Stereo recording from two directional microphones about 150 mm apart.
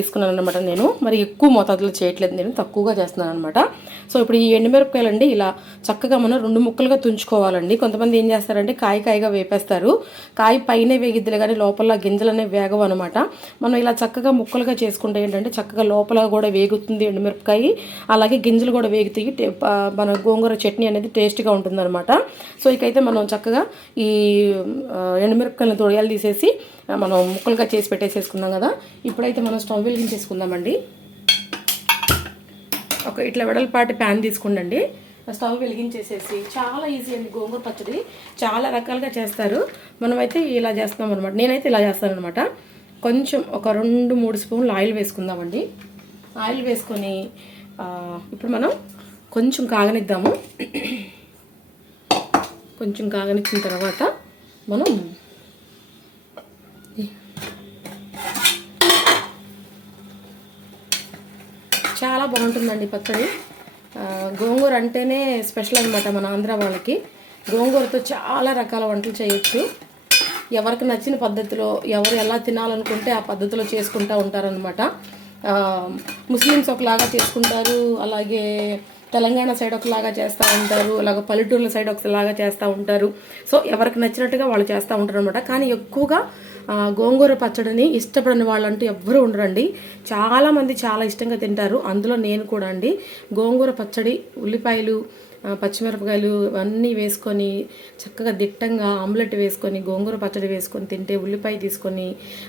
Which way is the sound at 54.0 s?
5° right (ahead or behind).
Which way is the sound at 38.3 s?
Centre (ahead or behind).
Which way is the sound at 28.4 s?
25° right (ahead or behind).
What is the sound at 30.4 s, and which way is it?
Speech, 15° right (ahead or behind).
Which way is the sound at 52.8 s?
5° left (ahead or behind).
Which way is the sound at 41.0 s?
10° right (ahead or behind).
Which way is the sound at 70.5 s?
20° right (ahead or behind).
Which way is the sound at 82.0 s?
10° right (ahead or behind).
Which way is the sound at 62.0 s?
20° right (ahead or behind).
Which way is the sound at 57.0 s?
20° right (ahead or behind).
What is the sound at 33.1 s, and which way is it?
Speech, 10° right (ahead or behind).